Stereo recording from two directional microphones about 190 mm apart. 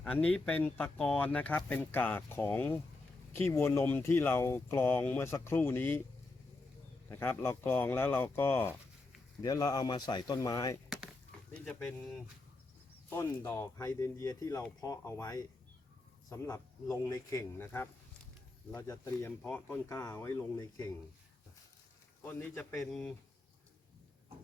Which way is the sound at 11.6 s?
5° left (ahead or behind).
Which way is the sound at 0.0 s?
5° left (ahead or behind).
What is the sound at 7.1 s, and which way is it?
Speech, 15° left (ahead or behind).